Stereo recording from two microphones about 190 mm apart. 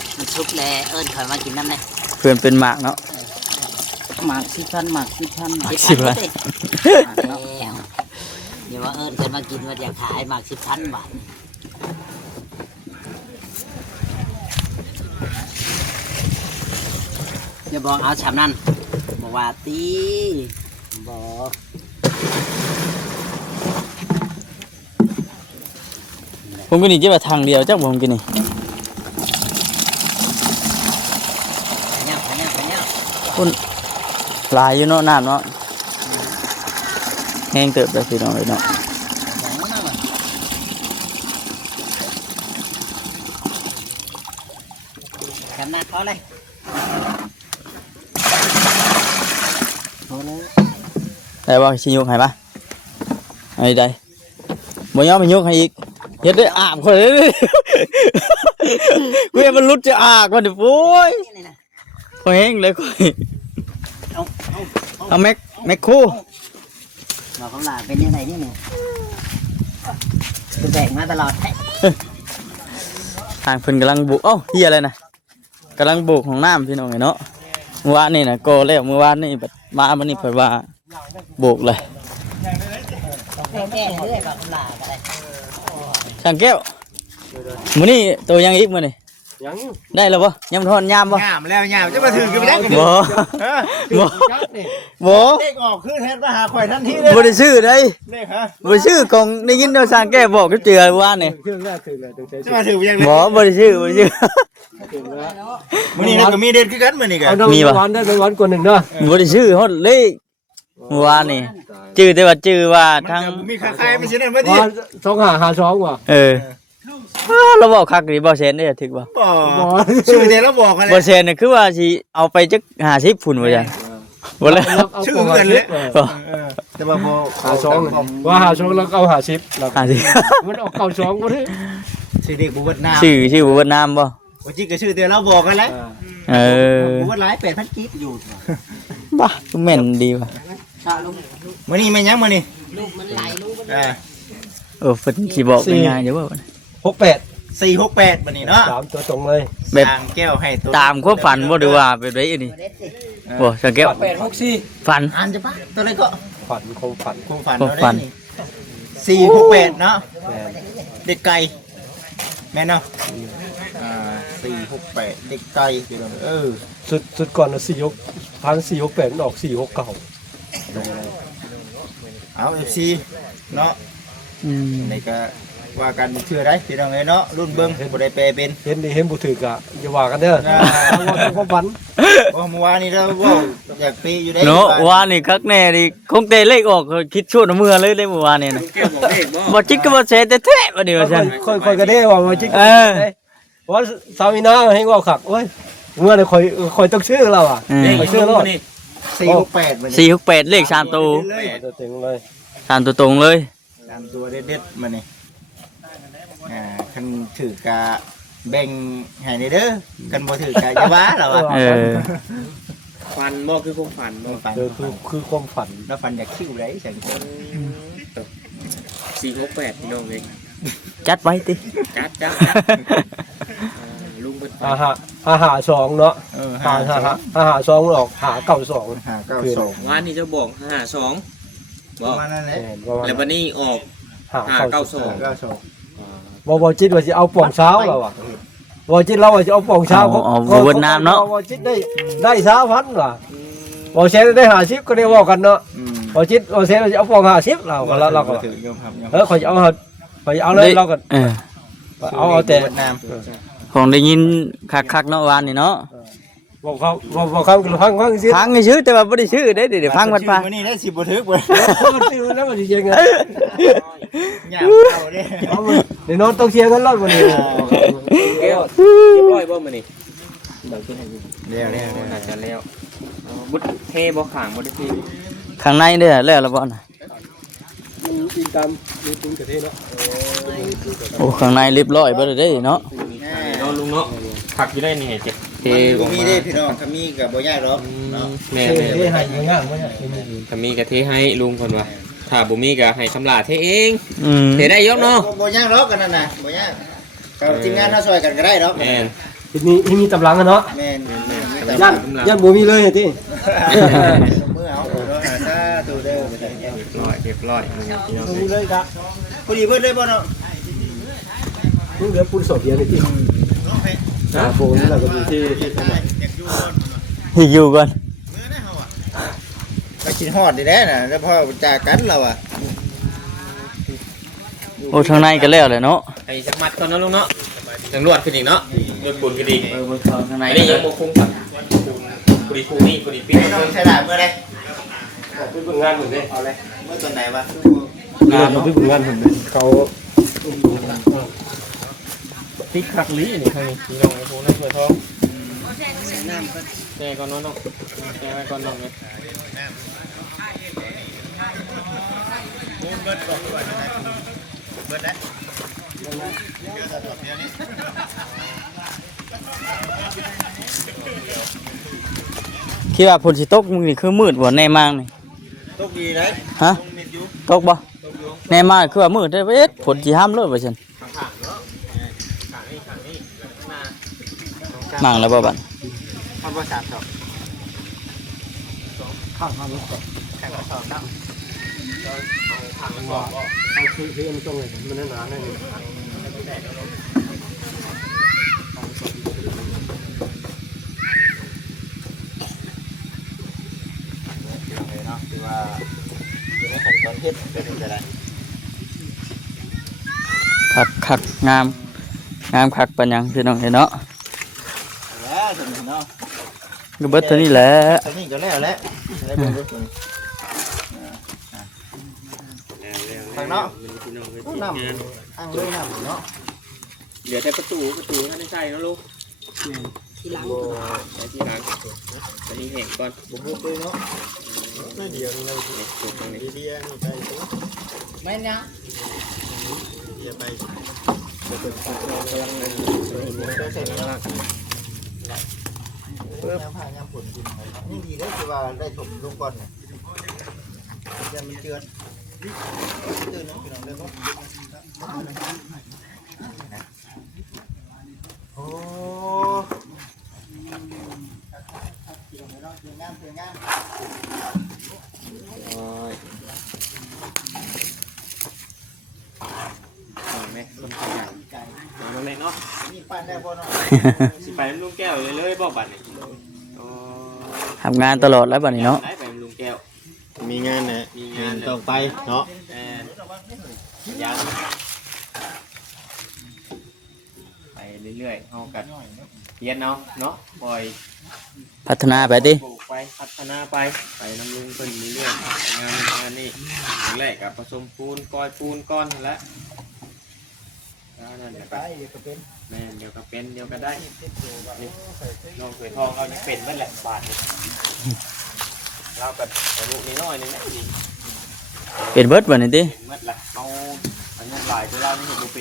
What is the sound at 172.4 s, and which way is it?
Speech, 65° right (ahead or behind).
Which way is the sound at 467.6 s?
10° right (ahead or behind).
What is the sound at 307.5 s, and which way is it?
Speech, 60° right (ahead or behind).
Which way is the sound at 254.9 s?
15° left (ahead or behind).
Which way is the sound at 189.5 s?
5° left (ahead or behind).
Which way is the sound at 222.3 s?
10° right (ahead or behind).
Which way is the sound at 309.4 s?
50° left (ahead or behind).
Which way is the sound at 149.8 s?
70° right (ahead or behind).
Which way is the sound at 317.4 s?
15° right (ahead or behind).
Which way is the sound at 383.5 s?
55° right (ahead or behind).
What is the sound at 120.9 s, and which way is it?
Speech, centre (ahead or behind).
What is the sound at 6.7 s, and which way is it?
Speech, 10° left (ahead or behind).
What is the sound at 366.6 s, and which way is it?
Speech, 20° left (ahead or behind).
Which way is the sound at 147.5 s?
70° right (ahead or behind).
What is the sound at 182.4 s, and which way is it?
Speech, 70° right (ahead or behind).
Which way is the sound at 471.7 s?
30° left (ahead or behind).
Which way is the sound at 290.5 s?
60° right (ahead or behind).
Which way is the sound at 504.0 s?
60° left (ahead or behind).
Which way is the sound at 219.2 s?
65° right (ahead or behind).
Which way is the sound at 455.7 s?
45° right (ahead or behind).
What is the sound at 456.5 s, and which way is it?
Patter, 50° right (ahead or behind).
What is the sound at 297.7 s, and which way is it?
Speech, 55° left (ahead or behind).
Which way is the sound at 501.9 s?
10° left (ahead or behind).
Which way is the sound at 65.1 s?
50° left (ahead or behind).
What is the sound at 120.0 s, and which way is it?
Speech, 65° right (ahead or behind).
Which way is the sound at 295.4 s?
55° left (ahead or behind).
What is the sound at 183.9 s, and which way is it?
Speech, 70° right (ahead or behind).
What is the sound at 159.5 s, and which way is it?
Speech, 65° right (ahead or behind).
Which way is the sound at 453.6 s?
10° right (ahead or behind).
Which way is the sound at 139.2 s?
20° left (ahead or behind).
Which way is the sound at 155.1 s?
65° right (ahead or behind).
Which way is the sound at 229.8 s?
65° right (ahead or behind).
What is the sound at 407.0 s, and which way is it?
Speech, 10° left (ahead or behind).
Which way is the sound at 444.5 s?
20° right (ahead or behind).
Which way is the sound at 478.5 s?
45° right (ahead or behind).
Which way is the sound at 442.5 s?
5° right (ahead or behind).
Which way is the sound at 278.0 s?
5° left (ahead or behind).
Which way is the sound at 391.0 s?
50° right (ahead or behind).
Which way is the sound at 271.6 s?
60° right (ahead or behind).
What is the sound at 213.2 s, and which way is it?
Speech, 65° right (ahead or behind).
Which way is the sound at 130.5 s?
Centre (ahead or behind).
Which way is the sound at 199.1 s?
70° right (ahead or behind).